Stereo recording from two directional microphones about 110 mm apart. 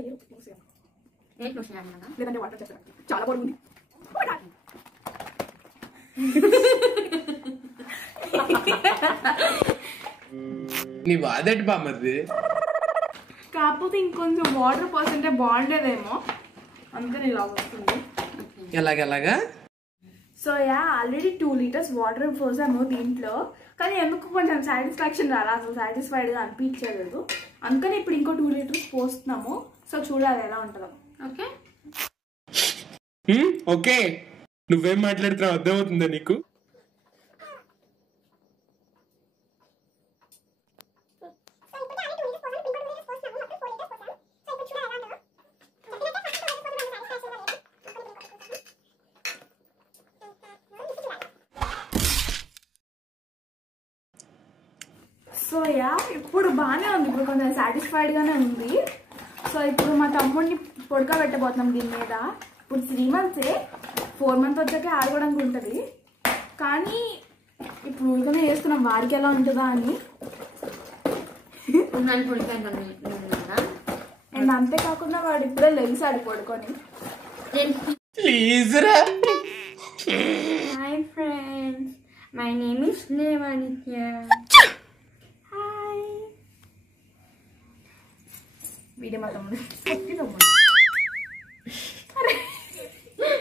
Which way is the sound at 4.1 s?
10° left (ahead or behind).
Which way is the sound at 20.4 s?
15° left (ahead or behind).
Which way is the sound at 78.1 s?
Centre (ahead or behind).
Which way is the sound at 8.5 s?
15° left (ahead or behind).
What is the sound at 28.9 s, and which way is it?
A woman's voice, 25° left (ahead or behind).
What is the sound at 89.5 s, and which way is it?
Boing, centre (ahead or behind).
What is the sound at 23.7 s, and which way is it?
A woman's voice, 20° left (ahead or behind).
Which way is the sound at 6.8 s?
15° right (ahead or behind).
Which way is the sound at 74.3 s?
25° left (ahead or behind).